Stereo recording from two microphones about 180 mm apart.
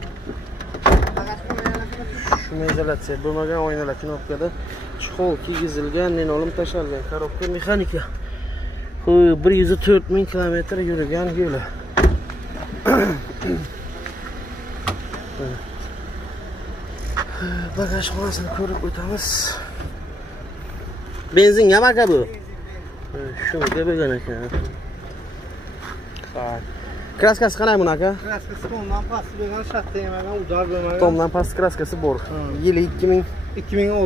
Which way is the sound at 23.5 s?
15° left (ahead or behind).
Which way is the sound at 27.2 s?
25° left (ahead or behind).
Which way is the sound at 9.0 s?
10° left (ahead or behind).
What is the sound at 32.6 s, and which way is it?
Speech, 35° left (ahead or behind).